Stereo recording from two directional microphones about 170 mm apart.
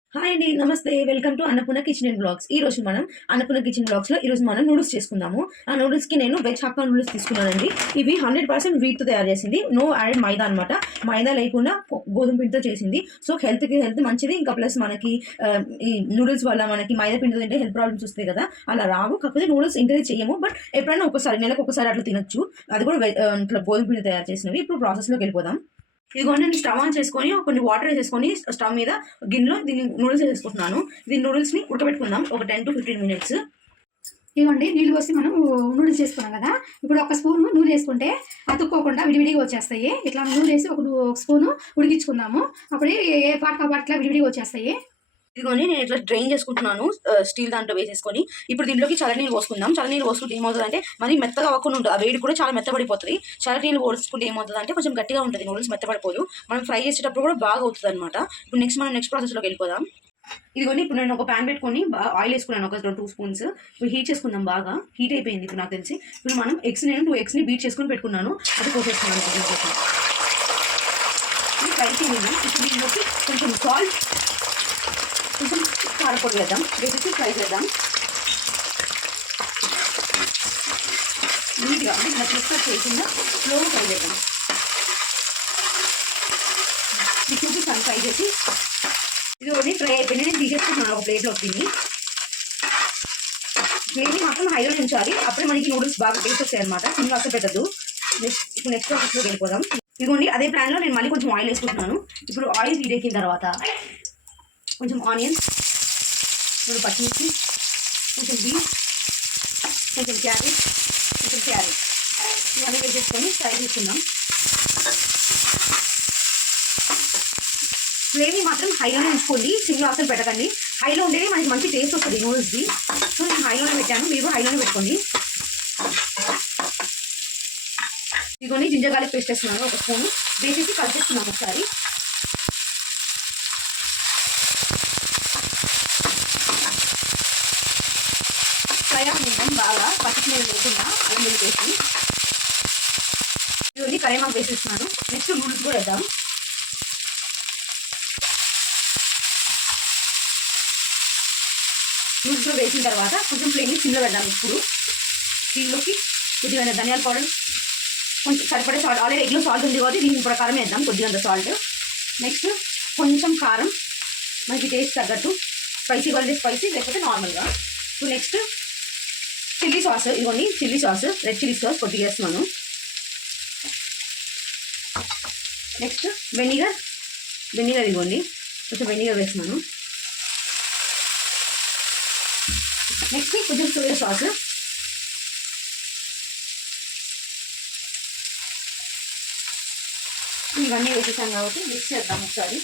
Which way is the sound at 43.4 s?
55° left (ahead or behind).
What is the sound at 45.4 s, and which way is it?
Speech, 10° right (ahead or behind).